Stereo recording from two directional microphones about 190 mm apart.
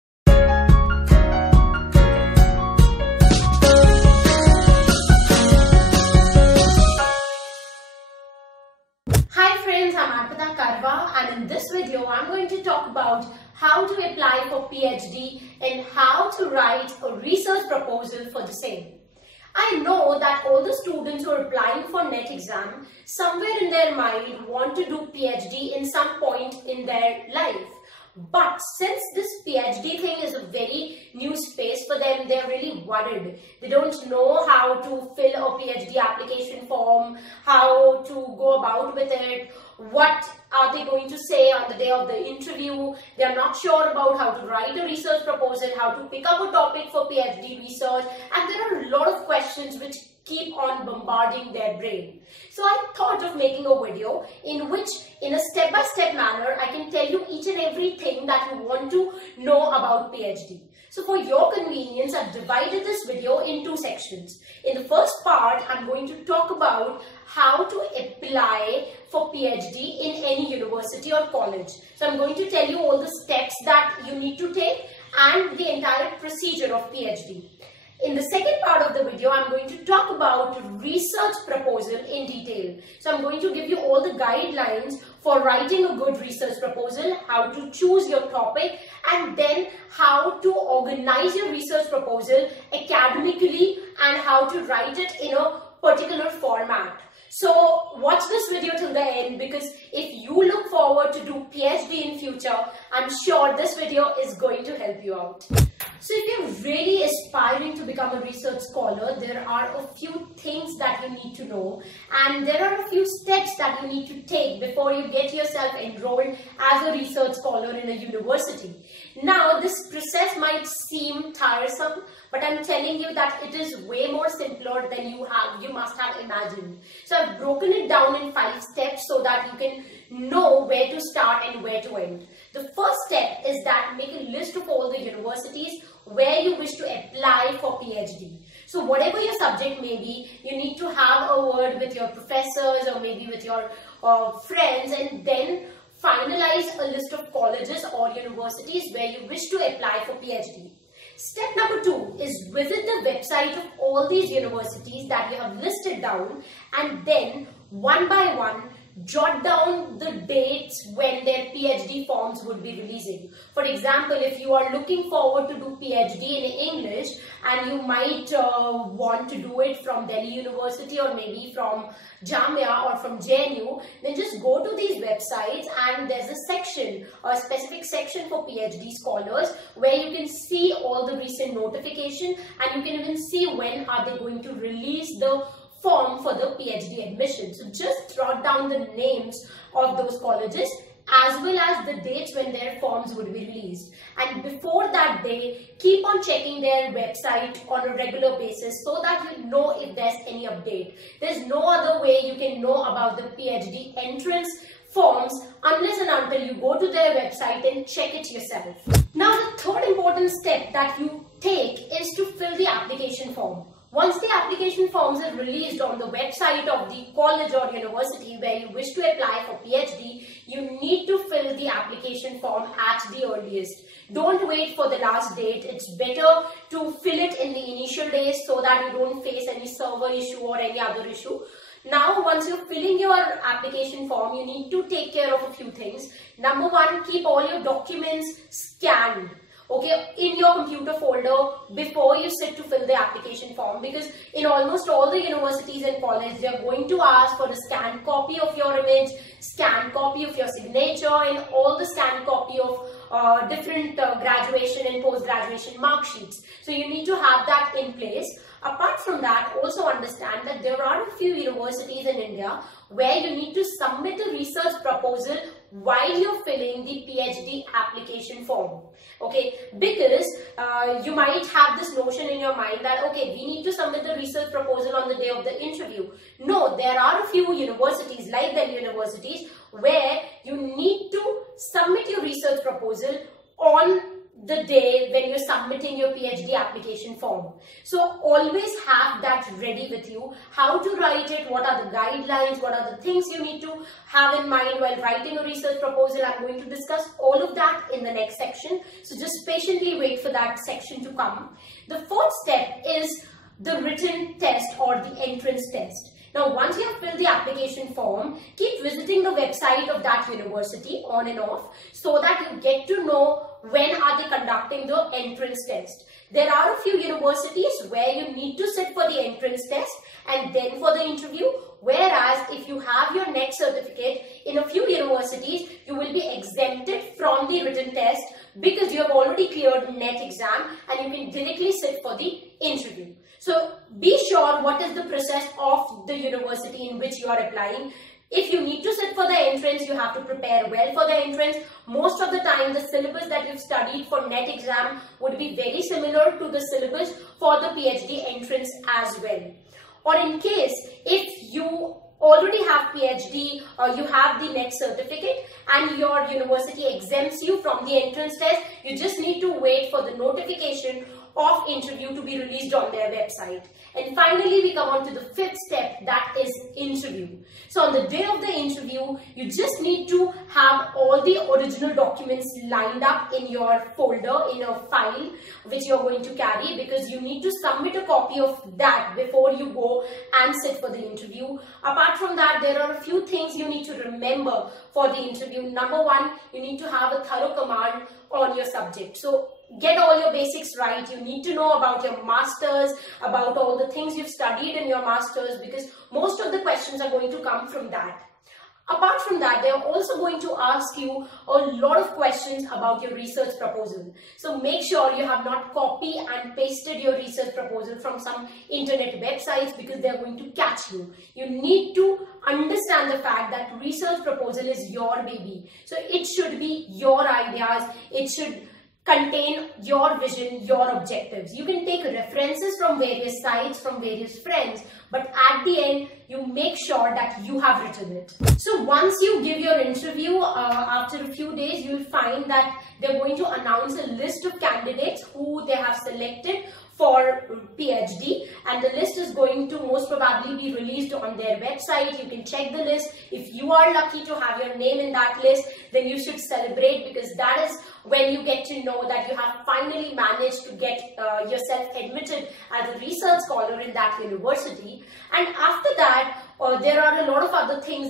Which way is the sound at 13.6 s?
15° right (ahead or behind).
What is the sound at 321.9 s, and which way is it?
A woman's voice, 15° right (ahead or behind).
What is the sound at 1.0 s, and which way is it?
Music, centre (ahead or behind).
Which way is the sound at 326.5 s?
15° right (ahead or behind).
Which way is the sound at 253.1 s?
15° right (ahead or behind).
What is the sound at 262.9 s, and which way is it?
A woman's voice, 15° right (ahead or behind).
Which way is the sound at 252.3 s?
20° right (ahead or behind).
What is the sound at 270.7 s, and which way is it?
A woman's voice, 15° right (ahead or behind).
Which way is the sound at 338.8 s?
15° right (ahead or behind).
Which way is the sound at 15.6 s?
15° right (ahead or behind).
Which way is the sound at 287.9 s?
15° right (ahead or behind).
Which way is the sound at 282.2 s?
15° right (ahead or behind).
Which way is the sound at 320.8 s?
15° right (ahead or behind).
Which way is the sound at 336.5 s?
15° right (ahead or behind).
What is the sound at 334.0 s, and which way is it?
A woman's voice, 15° right (ahead or behind).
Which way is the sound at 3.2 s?
Centre (ahead or behind).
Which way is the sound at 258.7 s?
15° right (ahead or behind).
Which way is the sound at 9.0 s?
Centre (ahead or behind).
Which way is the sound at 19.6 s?
15° right (ahead or behind).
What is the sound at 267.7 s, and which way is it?
A woman's voice, 15° right (ahead or behind).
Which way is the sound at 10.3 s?
15° right (ahead or behind).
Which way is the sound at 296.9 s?
15° right (ahead or behind).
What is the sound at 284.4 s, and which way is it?
A woman's voice, 15° right (ahead or behind).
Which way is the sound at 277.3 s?
15° right (ahead or behind).